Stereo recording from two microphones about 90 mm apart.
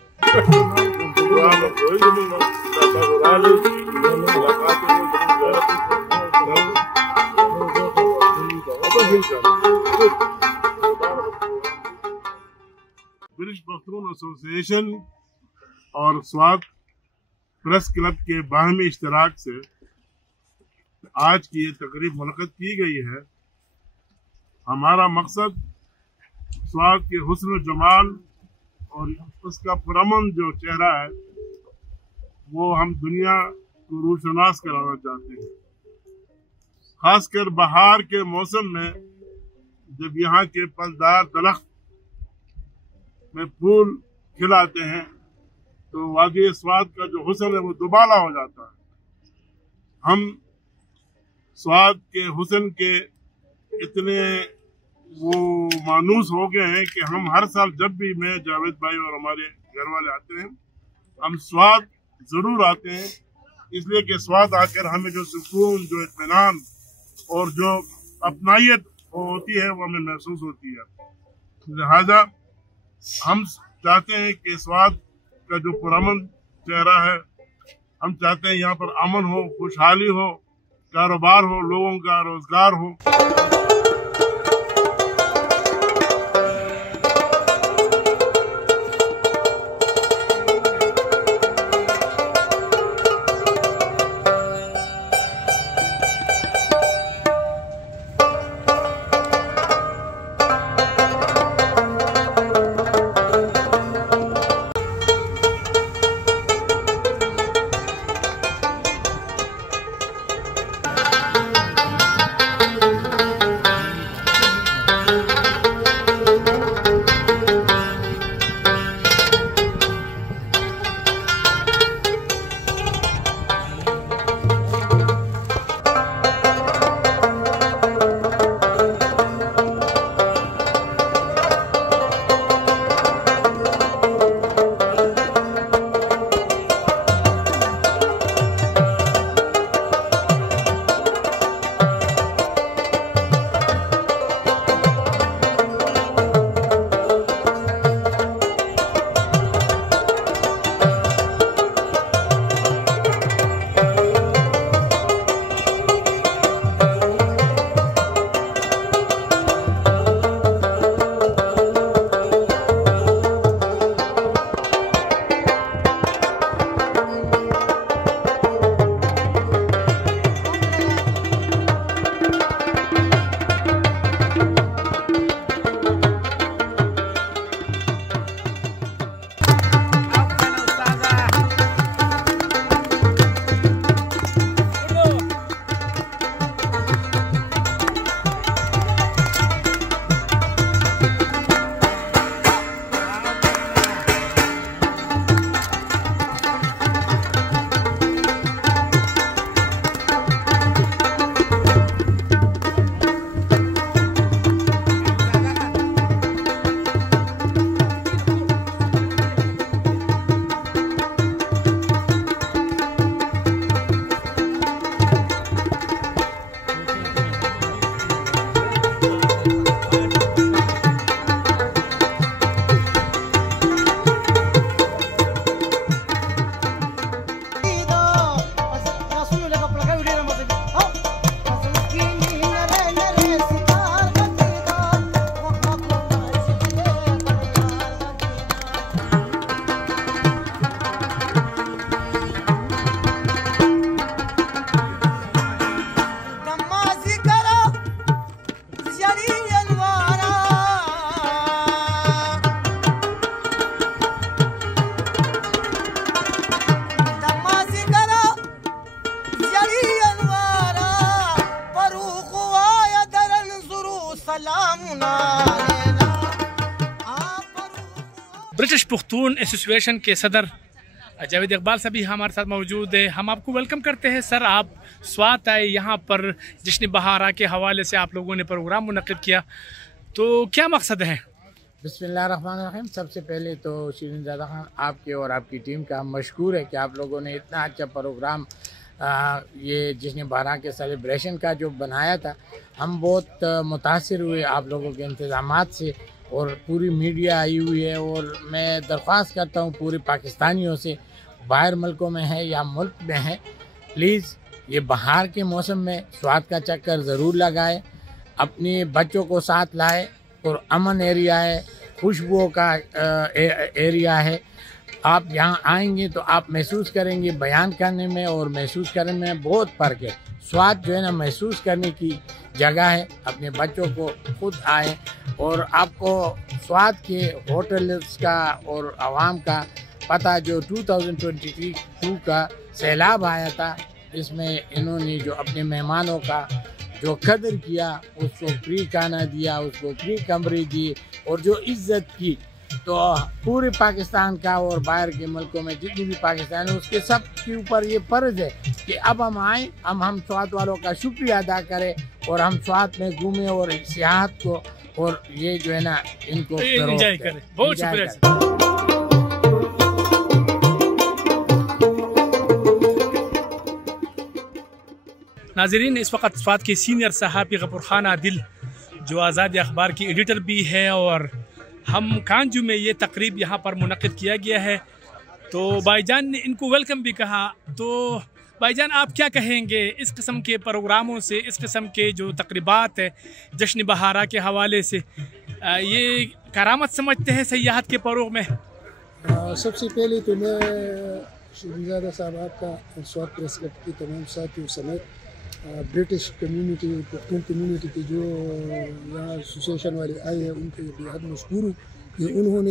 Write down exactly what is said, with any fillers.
British Pakhtun association और Swat press club के बाहमी इश्तराक से आज की ये तकरीब मुनक़्क़द की गई है। हमारा मकसद स्वात के हुस्न जमाल और उसका पुरअमन जो चेहरा है वो हम दुनिया को रूशनास कराना चाहते हैं। खासकर बहार के मौसम में जब यहाँ के फलदार दरख्त में फूल खिलाते हैं तो वाक़ई स्वात का जो हुस्न है वो दुबाला हो जाता है। हम स्वात के हुस्न के इतने वो मानूस हो गए हैं कि हम हर साल जब भी मैं जावेद भाई और हमारे घर वाले आते हैं हम स्वात जरूर आते हैं, इसलिए कि स्वात आकर हमें जो सुकून, जो इत्मीनान और जो अपनायत होती है वो हमें महसूस होती है। लिहाजा हम चाहते हैं कि स्वात का जो पुरअमन चेहरा है, हम चाहते हैं यहाँ पर अमन हो, खुशहाली हो, कारोबार हो, लोगों का रोजगार हो। ब्रिटिश पुख्तून एसोसिएशन के सदर जावेद इकबाल साहब भी हमारे साथ मौजूद है। हम आपको वेलकम करते हैं सर, आप स्वागत आए यहाँ पर जश्न बहारा के हवाले से आप लोगों ने प्रोग्राम मुनक़िद किया, तो क्या मकसद है? बिस्मिल्लाहिर्रहमानिर्रहीम। सबसे पहले तो शिरीनज़ादा खान आपके और आपकी टीम का मशकूर है कि आप लोगों ने इतना अच्छा प्रोग्राम आ, ये जश्न बहारा के सेलिब्रेशन का जो बनाया था, हम बहुत मुतासिर हुए आप लोगों के इंतज़ामात से और पूरी मीडिया आई हुई है। और मैं दरख्वास्त करता हूँ पूरे पाकिस्तानियों से, बाहर मुल्कों में है या मुल्क में है, प्लीज़ ये बहार के मौसम में स्वाद का चक्कर ज़रूर लगाए, अपने बच्चों को साथ लाए। और अमन एरिया है, खुशबुओं का ए, एरिया है। आप यहाँ आएंगे तो आप महसूस करेंगे बयान करने में और महसूस करने में बहुत फ़र्क है। स्वाद जो है ना महसूस करने की जगह है। अपने बच्चों को खुद आए और आपको स्वाद के होटल्स का और आवाम का पता जो दो हज़ार बाईस का सैलाब आया था, इसमें इन्होंने जो अपने मेहमानों का जो कदर किया, उसको फ्री खाना दिया, उसको फ्री कमरे दी और जो इज़्ज़त की, तो पूरे पाकिस्तान का और बाहर के मुल्कों में जितनी भी पाकिस्तान है उसके सब के ऊपर ये फ़र्ज़ है कि अब हम आएँ, अब हम स्वाद वालों का शुक्रिया अदा करें और हम स्वाद में घूमें और सियाहत को और ये जो है ना इनको एंजॉय करें। बहुत शुक्रिया। नाज़रीन, इस वक्त स्वाद के सीनियर सहाफ़ी गफूर खान आदिल जो आज़ादी अखबार की एडिटर भी है और हम कांजू में ये तकरीब यहाँ पर मुनक़िद किया गया है, तो भाईजान ने इनको वेलकम भी कहा। तो भाईजान आप क्या कहेंगे इस किस्म के प्रोग्रामों से, इस किस्म के जो तकरीबात है जश्न बहारा के हवाले से, ये करामत समझते हैं सयाहत के फ़रोग़ में? आ, सबसे पहले तो मैं शिरीनज़ादा साहब आपका स्वाद प्रेस क्लब के तमाम साथियों समेत ब्रिटिश कम्युनिटी, पुख्तून कम्युनिटी के जो यहाँ एसोसिएशन वाले आए हैं उनके बेहद मशहूर हूँ कि उन्होंने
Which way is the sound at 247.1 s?
5° left (ahead or behind).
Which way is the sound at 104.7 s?
50° left (ahead or behind).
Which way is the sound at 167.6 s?
90° left.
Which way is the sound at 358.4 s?
40° left (ahead or behind).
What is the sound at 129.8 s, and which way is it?
Music, 85° left.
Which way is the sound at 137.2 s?
50° left (ahead or behind).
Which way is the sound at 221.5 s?
40° left (ahead or behind).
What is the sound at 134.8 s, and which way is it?
Music, 65° left (ahead or behind).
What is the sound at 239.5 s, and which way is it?
Music, 15° left (ahead or behind).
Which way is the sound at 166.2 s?
45° left (ahead or behind).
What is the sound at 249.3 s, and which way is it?
Music, 5° left (ahead or behind).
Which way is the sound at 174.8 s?
80° left.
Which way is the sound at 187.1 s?
40° left (ahead or behind).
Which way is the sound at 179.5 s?
40° left (ahead or behind).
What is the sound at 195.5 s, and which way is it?
Music, 35° left (ahead or behind).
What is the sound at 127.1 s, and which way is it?
Music, 55° left (ahead or behind).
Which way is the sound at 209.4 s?
30° left (ahead or behind).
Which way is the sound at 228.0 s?
50° right (ahead or behind).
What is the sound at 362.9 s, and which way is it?
Music, 90° left.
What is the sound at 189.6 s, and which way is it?
Music, 30° left (ahead or behind).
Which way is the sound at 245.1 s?
20° left (ahead or behind).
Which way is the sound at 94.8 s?
70° left (ahead or behind).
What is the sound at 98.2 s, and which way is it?
Music, 40° left (ahead or behind).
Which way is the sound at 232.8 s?
65° right (ahead or behind).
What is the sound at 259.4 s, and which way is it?
Music, 10° left (ahead or behind).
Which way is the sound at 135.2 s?
50° left (ahead or behind).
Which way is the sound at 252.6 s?
15° left (ahead or behind).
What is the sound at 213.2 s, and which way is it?
Music, 35° left (ahead or behind).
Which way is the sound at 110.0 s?
20° right (ahead or behind).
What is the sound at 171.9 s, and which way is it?
Music, 70° left (ahead or behind).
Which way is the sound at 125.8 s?
35° left (ahead or behind).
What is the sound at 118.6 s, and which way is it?
Music, 30° left (ahead or behind).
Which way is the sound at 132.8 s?
45° left (ahead or behind).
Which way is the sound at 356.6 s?
20° left (ahead or behind).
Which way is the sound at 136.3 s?
90° left.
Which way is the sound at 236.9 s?
15° left (ahead or behind).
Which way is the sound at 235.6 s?
5° right (ahead or behind).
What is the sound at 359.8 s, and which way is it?
Music, 75° left (ahead or behind).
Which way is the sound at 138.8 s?
85° left.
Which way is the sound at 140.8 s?
75° left (ahead or behind).